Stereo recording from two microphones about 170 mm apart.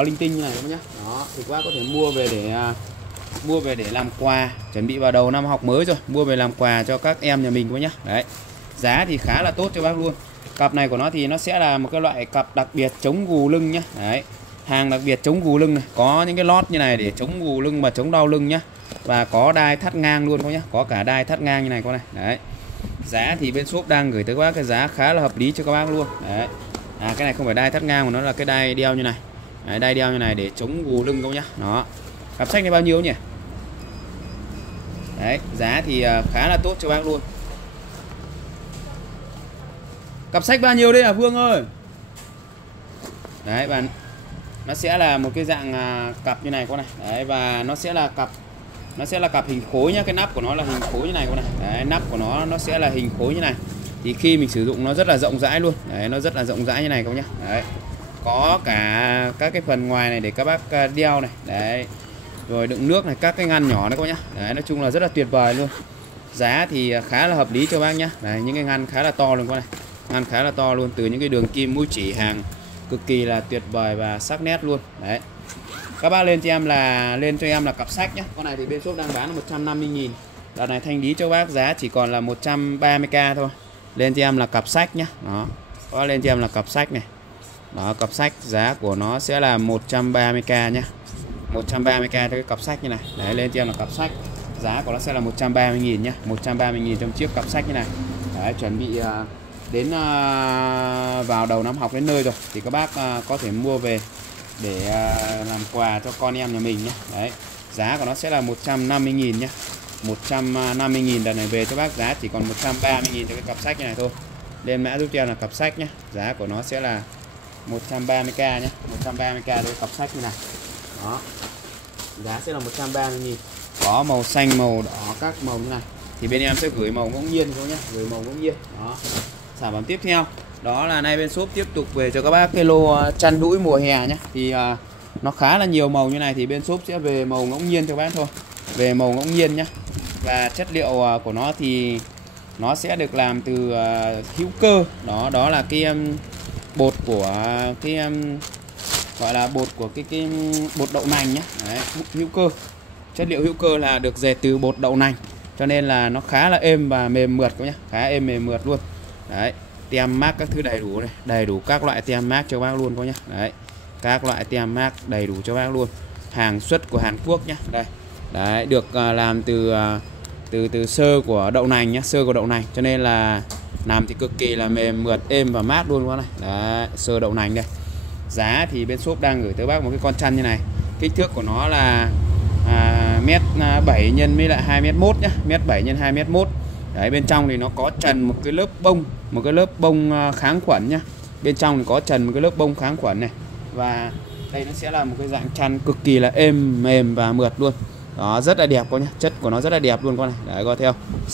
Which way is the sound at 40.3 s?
50° right (ahead or behind).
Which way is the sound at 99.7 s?
50° right (ahead or behind).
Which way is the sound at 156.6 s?
45° right (ahead or behind).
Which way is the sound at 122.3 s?
25° right (ahead or behind).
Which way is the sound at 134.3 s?
40° right (ahead or behind).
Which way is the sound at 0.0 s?
50° right (ahead or behind).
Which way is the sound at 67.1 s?
50° right (ahead or behind).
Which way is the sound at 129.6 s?
50° right (ahead or behind).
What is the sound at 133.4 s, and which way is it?
Speech, 15° right (ahead or behind).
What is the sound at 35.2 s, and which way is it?
Speech, 55° right (ahead or behind).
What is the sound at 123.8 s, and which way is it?
Speech, 45° right (ahead or behind).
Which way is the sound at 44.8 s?
50° right (ahead or behind).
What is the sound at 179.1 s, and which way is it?
A man's voice, 50° right (ahead or behind).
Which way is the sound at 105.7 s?
50° right (ahead or behind).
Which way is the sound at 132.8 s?
30° right (ahead or behind).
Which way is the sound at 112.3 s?
45° right (ahead or behind).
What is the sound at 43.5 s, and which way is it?
Speech, 50° right (ahead or behind).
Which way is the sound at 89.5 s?
40° right (ahead or behind).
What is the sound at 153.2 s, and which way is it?
Speech, 45° right (ahead or behind).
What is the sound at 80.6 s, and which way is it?
Speech, 50° right (ahead or behind).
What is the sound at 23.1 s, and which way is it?
Speech, 55° right (ahead or behind).